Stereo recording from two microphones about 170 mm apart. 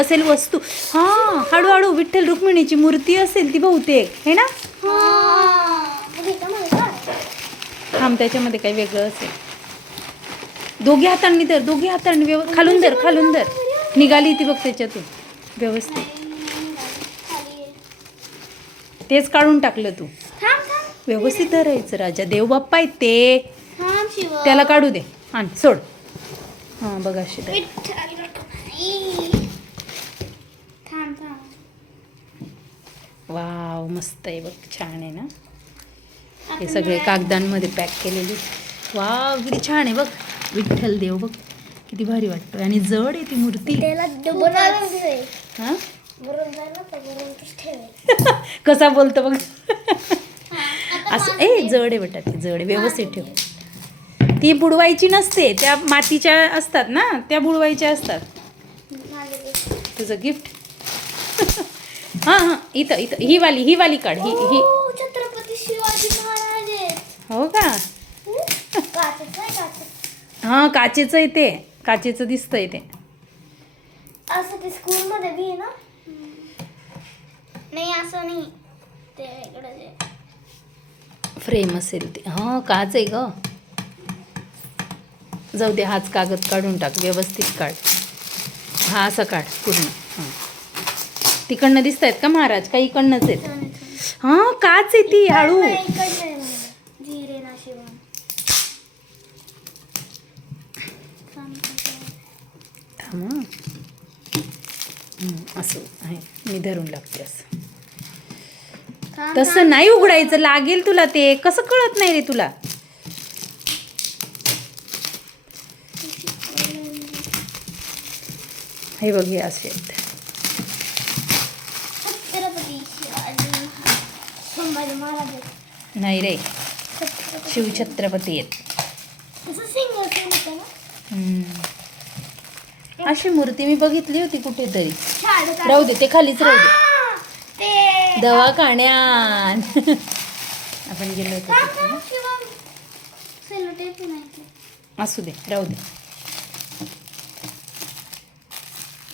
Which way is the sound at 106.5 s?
10° right (ahead or behind).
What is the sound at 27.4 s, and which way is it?
Children playing, 50° right (ahead or behind).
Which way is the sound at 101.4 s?
15° right (ahead or behind).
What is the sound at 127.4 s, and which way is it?
Speech, 10° right (ahead or behind).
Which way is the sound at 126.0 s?
Centre (ahead or behind).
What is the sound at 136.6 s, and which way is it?
Speech, 45° right (ahead or behind).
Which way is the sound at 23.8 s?
40° right (ahead or behind).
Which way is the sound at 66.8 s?
10° right (ahead or behind).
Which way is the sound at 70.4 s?
10° right (ahead or behind).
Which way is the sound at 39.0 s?
5° left (ahead or behind).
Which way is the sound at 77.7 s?
35° right (ahead or behind).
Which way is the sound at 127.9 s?
10° right (ahead or behind).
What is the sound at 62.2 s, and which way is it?
A woman's voice, centre (ahead or behind).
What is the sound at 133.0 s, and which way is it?
Speech, 15° right (ahead or behind).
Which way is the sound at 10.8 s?
Centre (ahead or behind).